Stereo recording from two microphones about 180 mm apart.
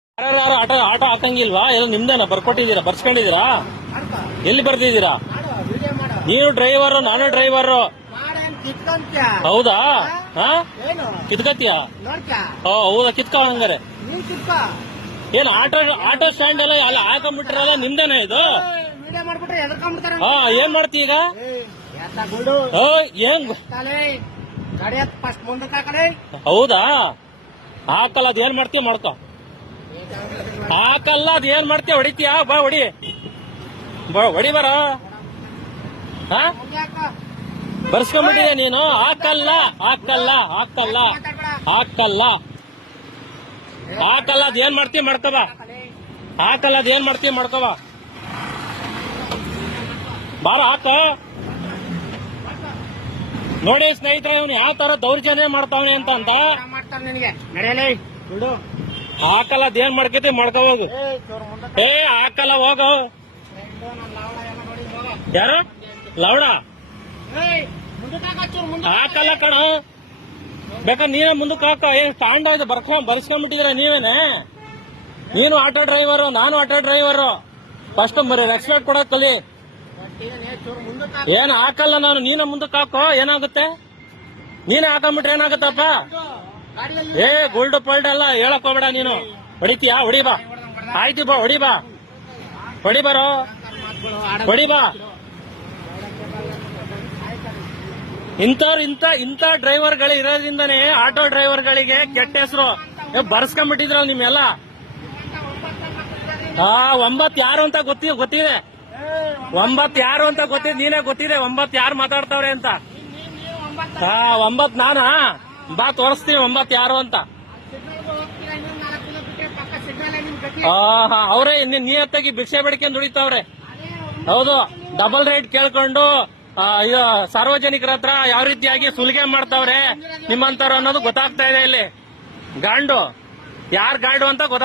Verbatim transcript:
ಯಾರು ಆಟ ಆಟ ಹಾಕಂಗಿಲ್ವಾ? ಎಲ್ಲ ನಿಮ್ದನ ಬರ್ಕೊಟ್ಟಿದ್ದೀರಾ, ಬರ್ಸ್ಕೊಂಡಿದ್ದೀರಾ? ಎಲ್ಲಿ ಬರ್ತಿದ್ದೀರಾ? ನೀವು ಡ್ರೈವರ್, ನಾನು ಡ್ರೈವರ್. ಹೌದಾ? ಕಿತ್ಕತ್ತೀಯಾ? ಹೌದಾ, ಕಿತ್ಕ ಹಂಗಾರೆ. ಏನ್ ಆಟೋ ಆಟೋ ಸ್ಟ್ಯಾಂಡ್ ಎಲ್ಲ ಅಲ್ಲ ಹಾಕೊಂಡ್ಬಿಟ್ರಲ್ಲ, ನಿಮ್ದೇನ ಇದು? ಹಾ, ಏನ್ ಮಾಡ್ತಿ ಈಗ? ಏನ್ ಹೌದಾ? ಹಾಕಲ್ಲ, ಅದ್ ಏನ್ ಮಾಡ್ತೀವಿ ಮಾಡ್ಕೊ. ಹಾಕಲ್ಲ, ಅದ್ ಏನ್ ಮಾಡ್ತೀವಿ? ಹೊಡಿತೀಯಾ? ಬಾ ಹೊಡಿ, ಬಾ ಹೊಡಿ ಬರ. ಹಾ, ಬರ್ಸ್ಕೊಂಡ್ಬಿಟ್ಟಿದೆ ನೀನು. ಹಾಕಲ್ಲ ಹಾಕಲ್ಲ ಹಾಕಲ್ಲ ಹಾಕಲ್ಲ ಹಾಕಲ್ಲ, ಅದ್ ಏನ್ ಮಾಡ್ತೀವಿ ಮಾಡ್ಕೋ ಬಾ. ಹಾಕಲ್ಲ, ಅದ್ ಏನ್ ಮಾಡ್ತೀವಿ ಮಾಡ್ಕೋ ಬಾ. ಬಾರ ಹಾಕ. ನೋಡಿ ಸ್ನೇಹಿತರೆ, ಇವನು ಯಾವ ತರ ದೌರ್ಜನ್ಯ ಮಾಡ್ತಾವನೆ ಅಂತ ಅಂತ ಹಾಕಲ್ಲ, ಅದ್ ಏನ್ ಮಾಡ್ಕೈತಿ ಮಾಡ್ಕೋ ಹೋಗು. ಏ ಹಾಕಲ್ಲ, ಹೋಗು. ಯಾರು ಲವಣ? ಹಾಕಲ್ಲ ಕಣ, ಬೇಕಾದ್ರೆ ನೀವೇ ಮುಂದಕ್ಕೆ ಹಾಕ. ಏನ್ ಸ್ಟಾಂಡ್ ಆಯ್ತು ಬರ್ಕೊಂಡ್ ಬರ್ಸ್ಕೊಂಡ್ಬಿಟ್ಟಿದ್ರ ನೀವೇನೆ? ನೀನು ಆಟೋ ಡ್ರೈವರ್, ನಾನು ಆಟೋ ಡ್ರೈವರ್. ಫಸ್ಟ್ ಬರೀ ರೆಸ್ಪೆಕ್ಟ್ ಕೊಡಕ್ ಕಲಿ. ಏನ್ ಹಾಕಲ್ಲ ನಾನು, ನೀನ ಮುಂದಕ್ಕೆ ಹಾಕೋ. ಏನಾಗುತ್ತೆ? ನೀನೇ ಹಾಕೊಂಡ್ಬಿಟ್ರೆ ಏನಾಗುತ್ತಪ್ಪ? ಏ ಗೋಲ್ಡ್ ಪಲ್ಡ್ ಎಲ್ಲ ಹೇಳಕ್ ಹೋಗ್ಬೇಡ ನೀನು. ಹೊಡಿತೀಯಾ? ಹೊಡಿ ಬಾ. ಆಯ್ತು ಬಾ, ಹೊಡಿ ಬಾ, ಹೊಡಿ ಬರೋ, ಹೊಡಿ ಬಾ. ಇಂಥವ್ರು ಇಂಥ ಇಂಥ ಡ್ರೈವರ್ಗಳು ಇರೋದ್ರಿಂದನೇ ಆಟೋ ಡ್ರೈವರ್ಗಳಿಗೆ ಕೆಟ್ಟ ಹೆಸರು. ಬರ್ಸ್ಕೊಂಡ್ಬಿಟ್ಟಿದ್ರ ನಿಮ್ಮೆಲ್ಲ. ಹಾ, ಒಂಬತ್ ಯಾರು ಅಂತ ಗೊತ್ತಿ ಗೊತ್ತಿದೆ ಒಂಬತ್ ಯಾರು ಅಂತ ಗೊತ್ತಿದೆ, ನೀನೇ ಗೊತ್ತಿದೆ ಒಂಬತ್ ಯಾರು ಮಾತಾಡ್ತಾವ್ರೆ ಅಂತ. ಹಾ, ಒಂಬತ್ ನಾನಾ? ಬಾ ತೋರಿಸ್ತೀವಿ ಒಂಬತ್ ಯಾರು ಅಂತ. ಹಾ ಹಾ ಅವರೇ ನಿಯತ್ತಾಗಿ ಭಿಕ್ಷೆ ಬೇಡ್ಕೊಂಡು ದುಡಿತಾವ್ರೆ. ಹೌದು, ಡಬಲ್ ರೇಟ್ ಕೇಳ್ಕೊಂಡು ಸಾರ್ವಜನಿಕರ ಹತ್ರ ಯಾವ ರೀತಿಯಾಗಿ ಸುಲಿಗೆ ಮಾಡ್ತಾವ್ರೆ ನಿಮ್ಮಂತವ್ರು ಅನ್ನೋದು ಗೊತ್ತಾಗ್ತಾ ಇದೆ ಇಲ್ಲಿ. ಗಾಂಡು ಯಾರ್ ಗಾಂಡು ಅಂತ ಗೊತ್ತಾಗ್ತಾ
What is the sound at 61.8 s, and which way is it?
Speech, 40° left (ahead or behind).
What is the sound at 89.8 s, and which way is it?
Speech, 30° left (ahead or behind).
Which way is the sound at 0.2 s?
25° left (ahead or behind).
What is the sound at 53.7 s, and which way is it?
Speech, 30° left (ahead or behind).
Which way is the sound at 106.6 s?
20° left (ahead or behind).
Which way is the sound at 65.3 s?
50° left (ahead or behind).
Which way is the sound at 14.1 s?
15° left (ahead or behind).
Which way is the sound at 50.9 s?
45° left (ahead or behind).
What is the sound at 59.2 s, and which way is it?
Speech, 35° left (ahead or behind).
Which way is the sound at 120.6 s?
20° left (ahead or behind).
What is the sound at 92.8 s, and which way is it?
Speech, 25° left (ahead or behind).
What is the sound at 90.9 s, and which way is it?
Speech, 15° left (ahead or behind).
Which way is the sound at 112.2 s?
10° left (ahead or behind).